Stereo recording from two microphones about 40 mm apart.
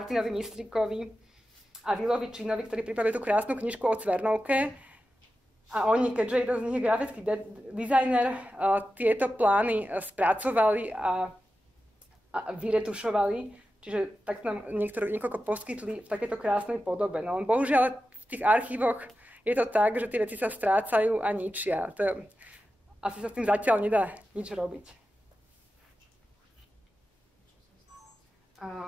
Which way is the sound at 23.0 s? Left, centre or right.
Right.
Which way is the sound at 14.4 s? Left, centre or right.
Right.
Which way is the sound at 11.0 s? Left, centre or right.
Right.